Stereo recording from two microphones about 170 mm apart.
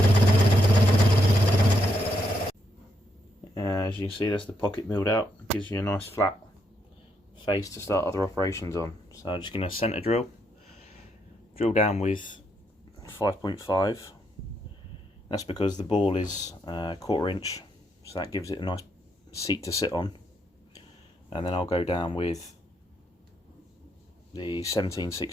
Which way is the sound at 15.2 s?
25° left (ahead or behind).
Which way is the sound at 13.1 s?
20° left (ahead or behind).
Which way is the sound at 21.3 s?
30° left (ahead or behind).